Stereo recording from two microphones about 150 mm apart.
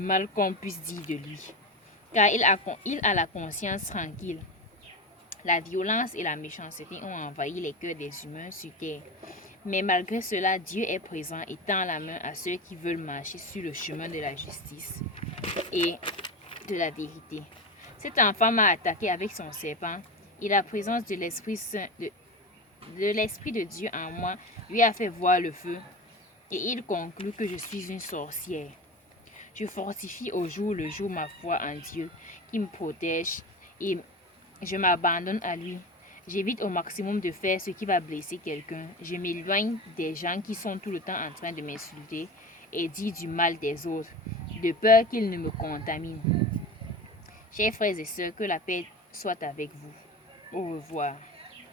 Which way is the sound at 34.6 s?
65° left (ahead or behind).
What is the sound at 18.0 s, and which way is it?
Speech, 60° left (ahead or behind).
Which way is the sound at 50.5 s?
50° left (ahead or behind).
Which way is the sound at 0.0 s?
60° left (ahead or behind).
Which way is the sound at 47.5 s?
65° left (ahead or behind).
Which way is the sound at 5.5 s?
55° left (ahead or behind).